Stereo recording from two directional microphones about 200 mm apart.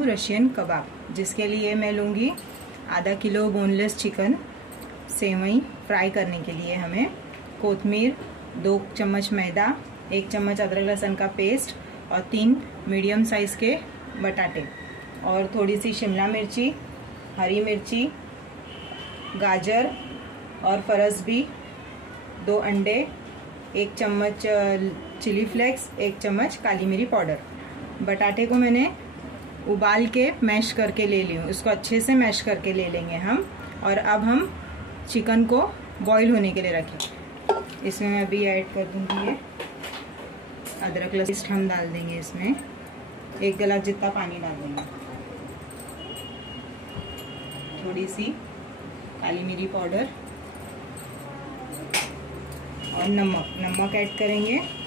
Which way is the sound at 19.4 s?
55° right (ahead or behind).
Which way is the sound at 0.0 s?
55° right (ahead or behind).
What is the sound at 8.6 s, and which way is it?
Speech, 60° right (ahead or behind).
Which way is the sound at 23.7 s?
55° right (ahead or behind).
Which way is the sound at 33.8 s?
60° right (ahead or behind).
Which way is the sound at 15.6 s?
55° right (ahead or behind).